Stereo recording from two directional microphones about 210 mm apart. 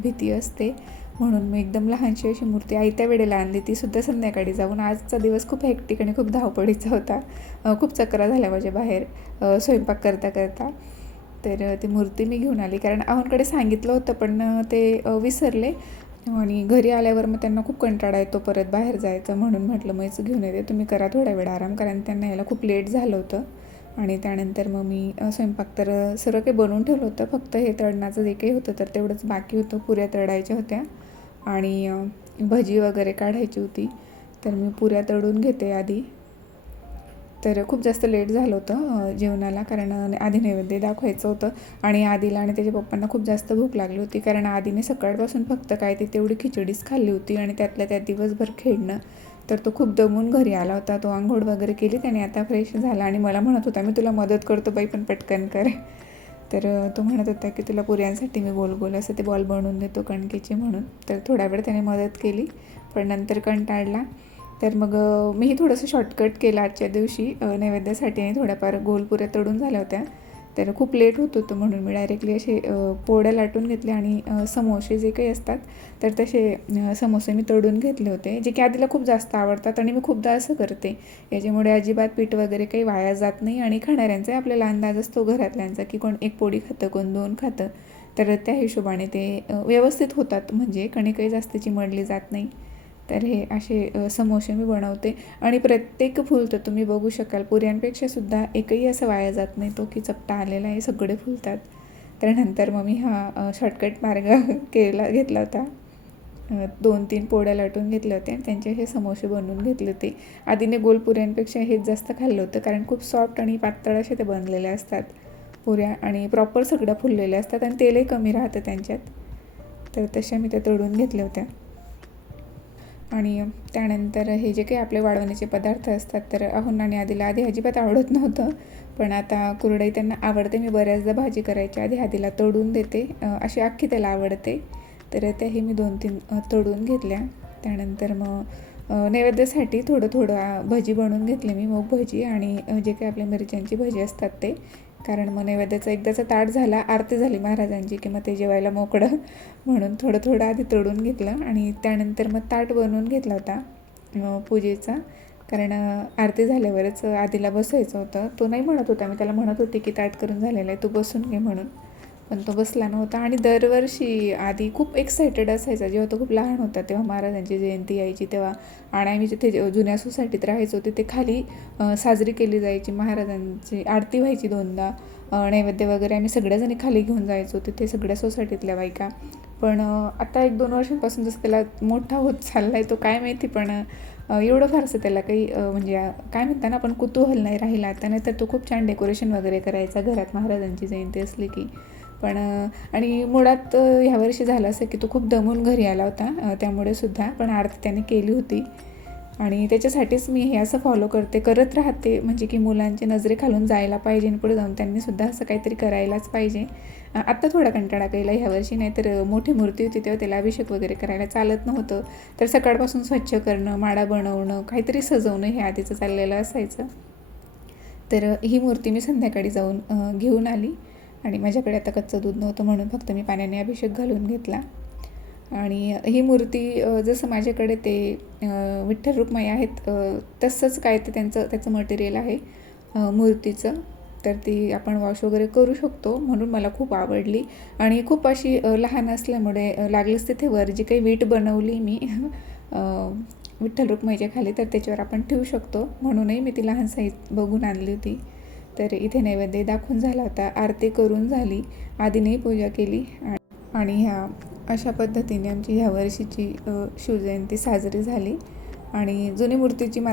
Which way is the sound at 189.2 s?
40° left (ahead or behind).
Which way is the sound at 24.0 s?
40° left (ahead or behind).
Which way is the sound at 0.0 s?
40° left (ahead or behind).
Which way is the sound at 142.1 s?
45° left (ahead or behind).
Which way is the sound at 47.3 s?
40° left (ahead or behind).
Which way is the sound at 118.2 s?
40° left (ahead or behind).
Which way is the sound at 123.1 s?
45° left (ahead or behind).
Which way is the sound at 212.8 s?
40° left (ahead or behind).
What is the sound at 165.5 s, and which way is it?
A woman's voice, 40° left (ahead or behind).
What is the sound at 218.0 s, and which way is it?
A woman's voice, 40° left (ahead or behind).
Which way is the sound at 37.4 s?
40° left (ahead or behind).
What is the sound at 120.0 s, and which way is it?
A woman's voice, 40° left (ahead or behind).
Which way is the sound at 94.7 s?
40° left (ahead or behind).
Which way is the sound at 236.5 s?
40° left (ahead or behind).